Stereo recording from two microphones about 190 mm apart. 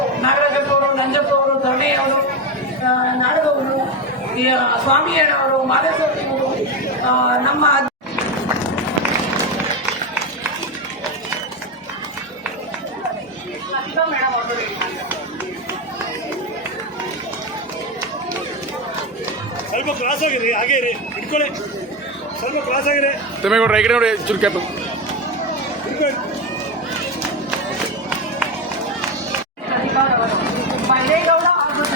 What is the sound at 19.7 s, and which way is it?
A man's voice, 45° left (ahead or behind).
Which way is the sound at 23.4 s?
5° right (ahead or behind).